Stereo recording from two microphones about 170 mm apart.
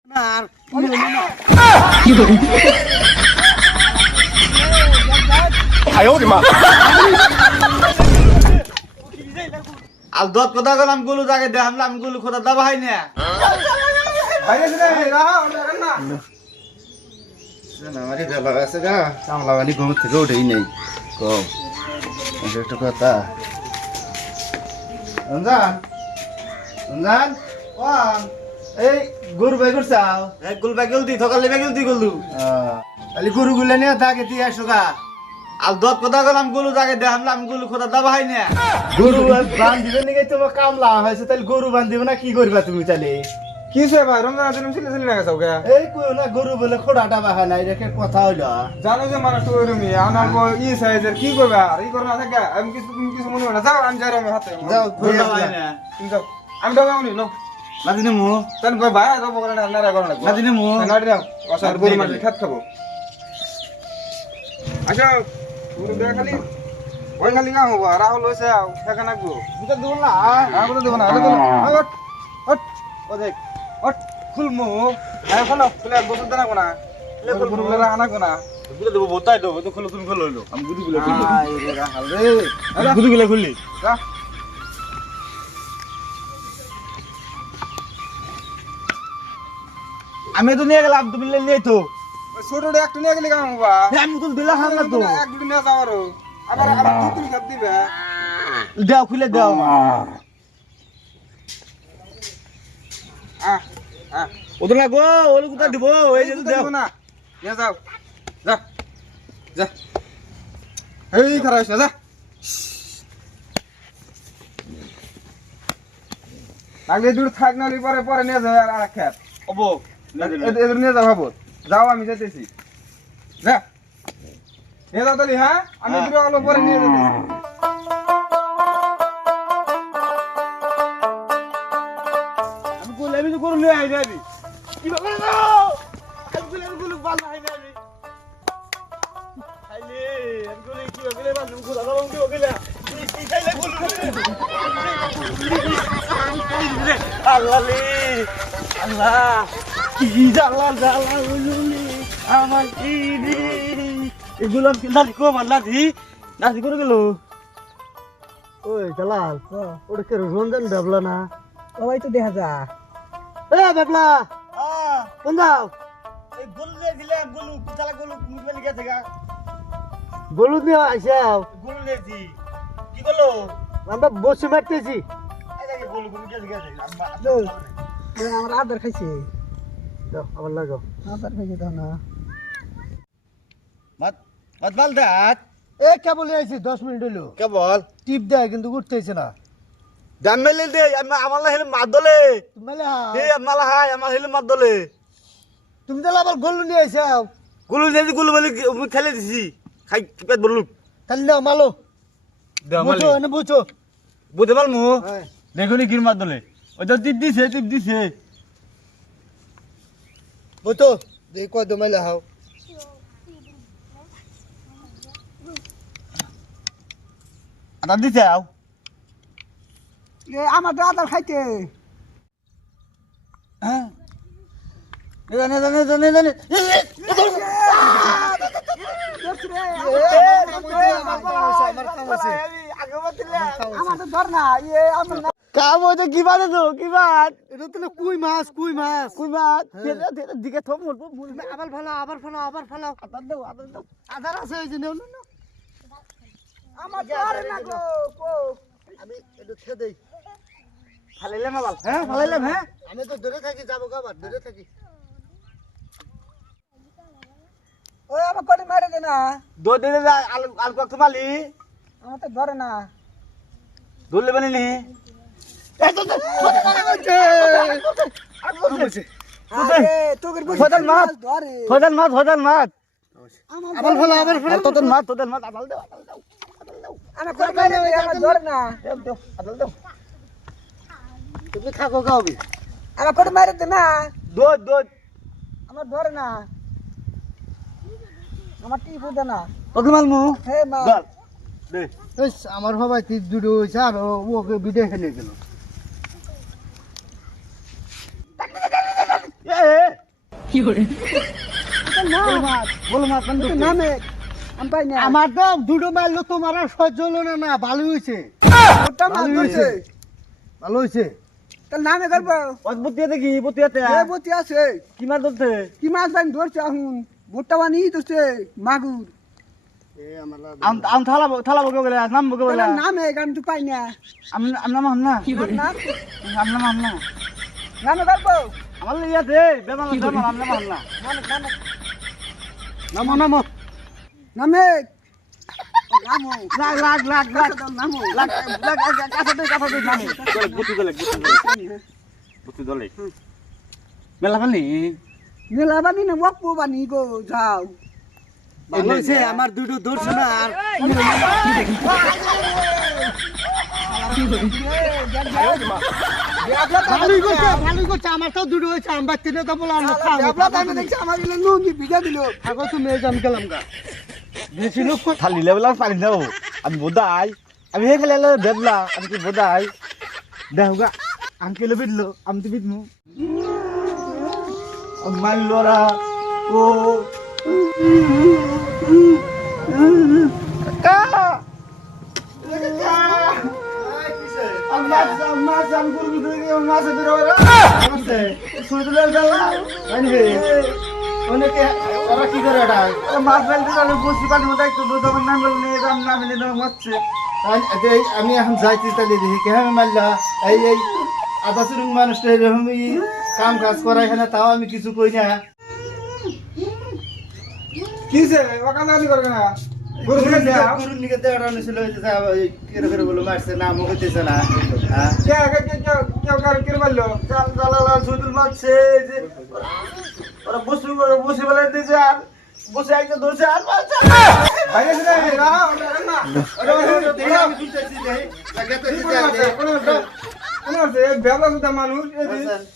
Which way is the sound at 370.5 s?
70° left (ahead or behind).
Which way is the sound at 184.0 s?
50° left (ahead or behind).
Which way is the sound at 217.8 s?
25° left (ahead or behind).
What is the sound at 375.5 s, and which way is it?
Music, centre (ahead or behind).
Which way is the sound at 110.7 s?
25° right (ahead or behind).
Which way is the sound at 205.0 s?
40° left (ahead or behind).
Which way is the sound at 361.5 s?
Centre (ahead or behind).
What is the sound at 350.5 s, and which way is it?
Speech, centre (ahead or behind).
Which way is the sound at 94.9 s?
35° left (ahead or behind).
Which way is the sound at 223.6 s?
30° left (ahead or behind).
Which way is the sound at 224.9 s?
25° left (ahead or behind).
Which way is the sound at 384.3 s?
Centre (ahead or behind).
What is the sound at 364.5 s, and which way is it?
Speech, centre (ahead or behind).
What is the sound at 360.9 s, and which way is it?
Speech, 20° right (ahead or behind).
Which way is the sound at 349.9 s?
Centre (ahead or behind).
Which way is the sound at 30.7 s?
Centre (ahead or behind).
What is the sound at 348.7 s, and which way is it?
Speech, 15° left (ahead or behind).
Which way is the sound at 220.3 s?
10° left (ahead or behind).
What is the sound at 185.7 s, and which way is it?
A man's voice, 30° left (ahead or behind).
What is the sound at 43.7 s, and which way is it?
Speech, 40° left (ahead or behind).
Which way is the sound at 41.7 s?
20° right (ahead or behind).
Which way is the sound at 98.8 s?
15° right (ahead or behind).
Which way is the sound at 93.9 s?
30° right (ahead or behind).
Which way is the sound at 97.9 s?
15° left (ahead or behind).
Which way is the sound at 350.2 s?
20° left (ahead or behind).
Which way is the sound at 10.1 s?
Centre (ahead or behind).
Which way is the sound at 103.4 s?
30° right (ahead or behind).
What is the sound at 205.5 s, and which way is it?
Speech, 15° left (ahead or behind).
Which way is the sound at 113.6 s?
15° left (ahead or behind).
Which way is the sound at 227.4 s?
15° left (ahead or behind).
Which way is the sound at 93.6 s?
5° right (ahead or behind).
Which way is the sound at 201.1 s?
25° left (ahead or behind).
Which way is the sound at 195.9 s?
25° left (ahead or behind).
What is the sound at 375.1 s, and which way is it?
Speech, 10° left (ahead or behind).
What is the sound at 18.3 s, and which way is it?
Speech, 5° right (ahead or behind).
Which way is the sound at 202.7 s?
10° left (ahead or behind).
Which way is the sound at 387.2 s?
Centre (ahead or behind).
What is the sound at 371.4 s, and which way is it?
Speech, 40° left (ahead or behind).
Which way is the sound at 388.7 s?
Centre (ahead or behind).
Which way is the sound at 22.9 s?
Centre (ahead or behind).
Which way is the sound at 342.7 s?
5° left (ahead or behind).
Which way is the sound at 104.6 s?
65° right (ahead or behind).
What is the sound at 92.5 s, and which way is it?
Speech, 20° right (ahead or behind).